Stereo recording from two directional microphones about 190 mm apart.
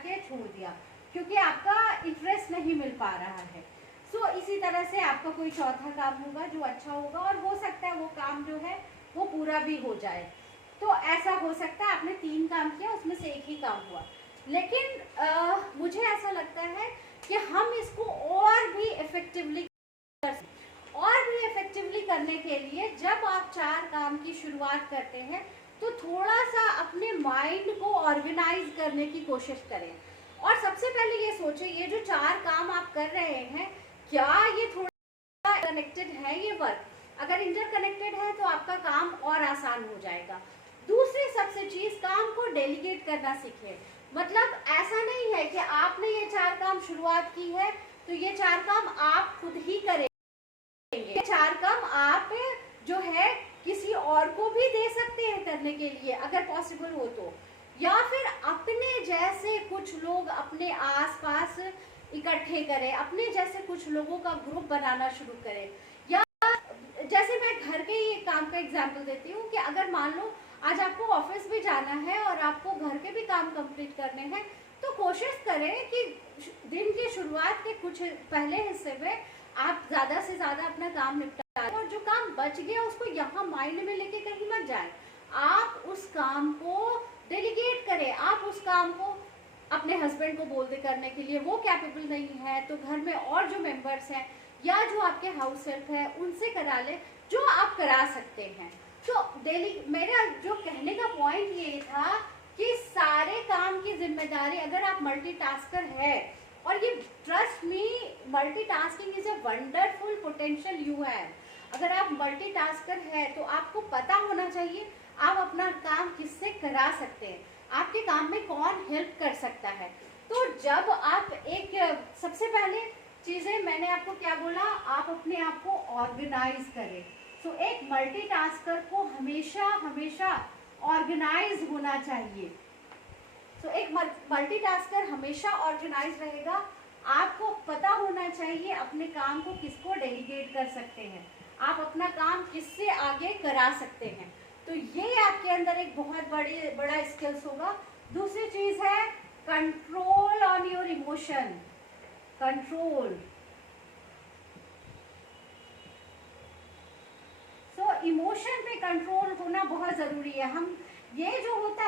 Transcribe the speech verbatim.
के छोड़ दिया क्योंकि आपका इंटरेस्ट नहीं मिल पा रहा है। सो so, इसी तरह से आपका कोई चौथा काम होगा जो अच्छा होगा और हो सकता है वो काम जो है वो पूरा भी हो जाए। तो ऐसा हो सकता है आपने तीन काम किया उसमें से एक ही काम हुआ, लेकिन आ, मुझे ऐसा लगता है कि हम इसको और भी इफेक्टिवली कर सकते। और भी इफेक्टिवली करने के लिए जब आप चार काम की शुरुआत करते हैं तो थोड़ा सा अपने माइंड को ऑर्गेनाइज करने की कोशिश करें और सबसे पहले ये सोचें ये जो चार काम आप कर रहे हैं क्या ये थोड़ा कनेक्टेड है ये वर्क। अगर इंटरकनेक्टेड है तो आपका काम और आसान हो जाएगा। दूसरी सबसे चीज काम को डेलीगेट करना सीखें। मतलब ऐसा नहीं है कि आपने ये चार काम शुरुआत की है तो ये चार काम आप खुद ही करेंगे। ये चार काम आप जो है किसी और को भी दे सकते हैं करने के लिए अगर पॉसिबल हो तो, या फिर अपने जैसे कुछ लोग अपने आसपास इकट्ठे करें, अपने जैसे कुछ लोगों का ग्रुप बनाना शुरू करें। या जैसे मैं घर के ही काम का एग्जांपल देती हूँ कि अगर मान लो आज आपको ऑफिस भी जाना है और आपको घर के भी काम कंप्लीट करने हैं तो कोशिश करें कि दिन की शुरुआत के कुछ पहले हिस्से में आप ज़्यादा से ज़्यादा अपना काम निपटा और जो काम बच गया उसको यहाँ माइंड में लेके कहीं मत जाए। आप उस काम को डेलीगेट करें। आप उस काम को अपने हस्बैंड को बोल दे करने के लिए, वो कैपेबल नहीं है तो घर में और जो मेंबर्स हैं या जो आपके हाउस हेल्प है उनसे करा ले जो आप करा सकते हैं। तो डेली मेरा जो कहने का पॉइंट ये था कि सारे काम की जिम्मेदारी अगर आप मल्टीटास्कर है, और ये trust me multitasking is a wonderful potential you have. अगर आप मल्टीटास्कर है तो आपको पता होना चाहिए आप अपना काम किससे करा सकते हैं, आपके काम में कौन हेल्प कर सकता है। तो जब आप एक सबसे पहले चीज़ें मैंने आपको क्या बोला, आप अपने आप को ऑर्गेनाइज करें। सो so, एक मल्टीटास्कर को हमेशा हमेशा ऑर्गेनाइज होना चाहिए। तो so, एक मल्टीटास्कर हमेशा ऑर्गेनाइज रहेगा। आपको पता होना चाहिए अपने काम को किसको डेलीगेट कर सकते हैं, आप अपना काम किससे आगे करा सकते हैं। तो ये आपके अंदर एक बहुत बड़ी बड़ा स्किल्स होगा। दूसरी चीज है control on your emotion. Control so emotion पे कंट्रोल होना बहुत जरूरी है। हम ये जो होता है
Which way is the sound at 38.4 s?
20° left (ahead or behind).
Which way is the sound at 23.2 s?
20° left (ahead or behind).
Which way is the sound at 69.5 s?
20° left (ahead or behind).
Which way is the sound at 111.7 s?
20° left (ahead or behind).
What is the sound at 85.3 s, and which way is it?
A woman's voice, 20° left (ahead or behind).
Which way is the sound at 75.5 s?
20° left (ahead or behind).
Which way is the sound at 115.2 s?
20° left (ahead or behind).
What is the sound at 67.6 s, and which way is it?
A woman's voice, 25° left (ahead or behind).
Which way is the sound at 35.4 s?
20° left (ahead or behind).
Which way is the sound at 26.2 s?
20° left (ahead or behind).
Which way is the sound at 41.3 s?
20° left (ahead or behind).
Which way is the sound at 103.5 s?
25° left (ahead or behind).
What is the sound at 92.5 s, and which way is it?
A woman's voice, 20° left (ahead or behind).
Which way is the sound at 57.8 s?
20° left (ahead or behind).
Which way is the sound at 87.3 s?
20° left (ahead or behind).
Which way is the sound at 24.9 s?
25° left (ahead or behind).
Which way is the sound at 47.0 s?
20° left (ahead or behind).